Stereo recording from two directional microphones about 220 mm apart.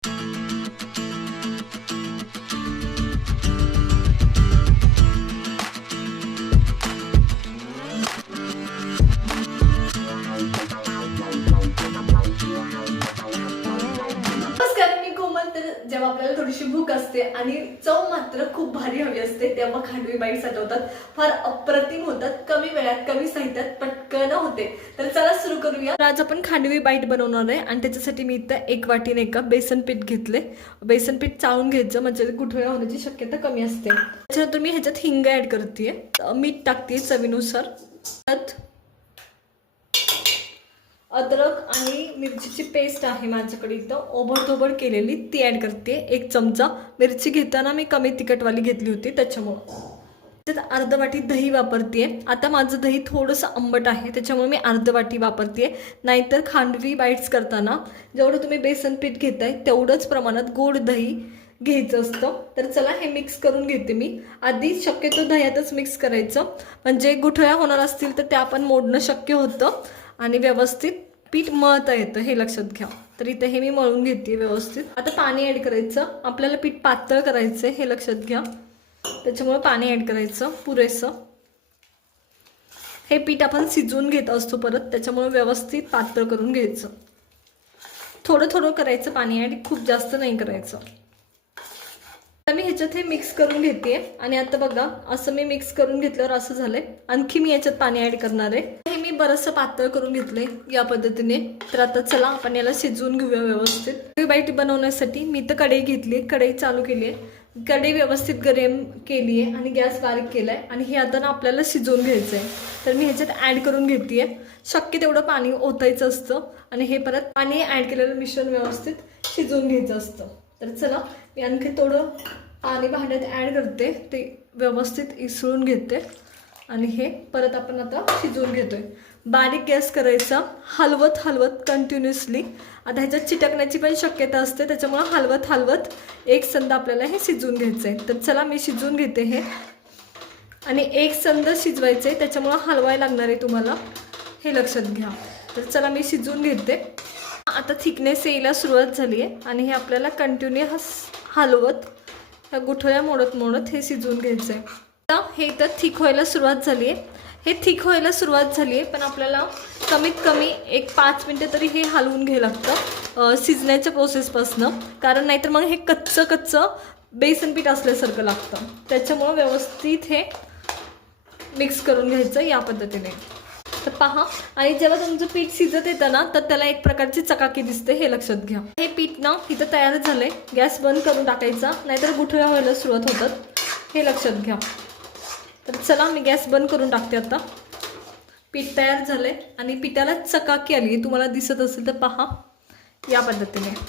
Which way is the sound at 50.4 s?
50° left (ahead or behind).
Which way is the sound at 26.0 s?
50° left (ahead or behind).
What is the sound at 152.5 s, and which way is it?
A woman's voice, 55° left (ahead or behind).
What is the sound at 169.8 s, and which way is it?
A woman's voice, 50° left (ahead or behind).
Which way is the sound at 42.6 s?
50° left (ahead or behind).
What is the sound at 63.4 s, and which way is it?
A woman's voice, 45° left (ahead or behind).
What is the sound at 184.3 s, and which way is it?
A woman's voice, 40° left (ahead or behind).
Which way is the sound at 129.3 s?
50° left (ahead or behind).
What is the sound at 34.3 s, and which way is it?
A woman's voice, 50° left (ahead or behind).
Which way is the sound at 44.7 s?
45° left (ahead or behind).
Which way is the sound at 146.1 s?
55° left (ahead or behind).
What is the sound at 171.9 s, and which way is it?
A woman's voice, 50° left (ahead or behind).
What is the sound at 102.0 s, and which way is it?
A woman's voice, 50° left (ahead or behind).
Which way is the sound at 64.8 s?
40° left (ahead or behind).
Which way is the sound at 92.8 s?
50° left (ahead or behind).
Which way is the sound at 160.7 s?
50° left (ahead or behind).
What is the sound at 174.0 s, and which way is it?
A woman's voice, 45° left (ahead or behind).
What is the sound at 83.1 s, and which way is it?
Speech, 55° left (ahead or behind).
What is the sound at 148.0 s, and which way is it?
A woman's voice, 55° left (ahead or behind).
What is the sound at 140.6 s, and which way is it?
A woman's voice, 45° left (ahead or behind).